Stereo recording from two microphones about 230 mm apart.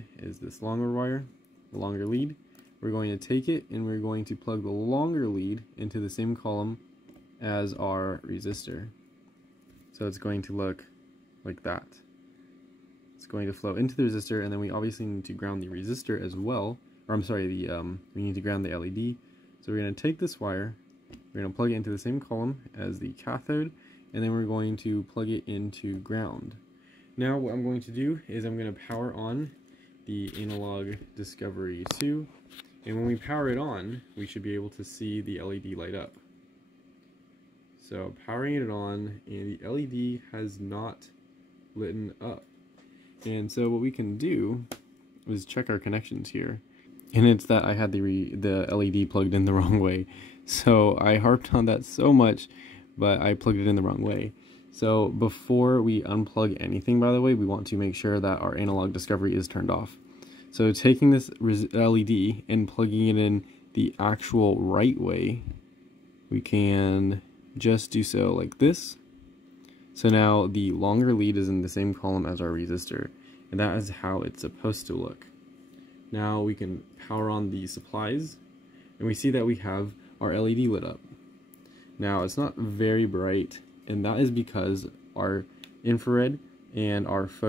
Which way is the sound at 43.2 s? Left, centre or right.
Left.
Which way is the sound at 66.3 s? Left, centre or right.
Left.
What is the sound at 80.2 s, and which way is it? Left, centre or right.
Speech, left.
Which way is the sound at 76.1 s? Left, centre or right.
Centre.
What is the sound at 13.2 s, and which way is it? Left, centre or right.
Speech, centre.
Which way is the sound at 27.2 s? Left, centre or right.
Centre.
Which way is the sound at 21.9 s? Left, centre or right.
Centre.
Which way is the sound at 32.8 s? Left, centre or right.
Centre.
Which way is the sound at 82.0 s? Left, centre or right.
Centre.